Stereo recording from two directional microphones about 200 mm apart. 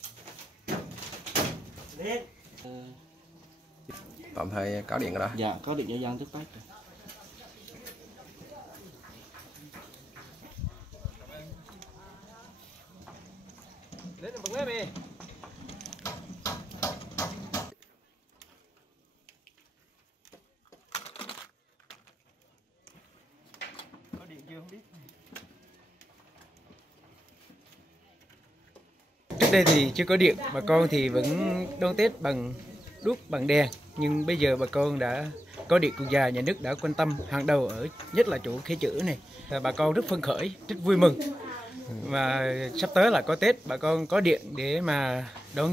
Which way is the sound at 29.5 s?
Centre (ahead or behind).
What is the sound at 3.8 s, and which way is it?
Speech, centre (ahead or behind).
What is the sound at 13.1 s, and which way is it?
Clip-clop, 5° right (ahead or behind).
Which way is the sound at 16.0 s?
15° left (ahead or behind).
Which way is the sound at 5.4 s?
25° right (ahead or behind).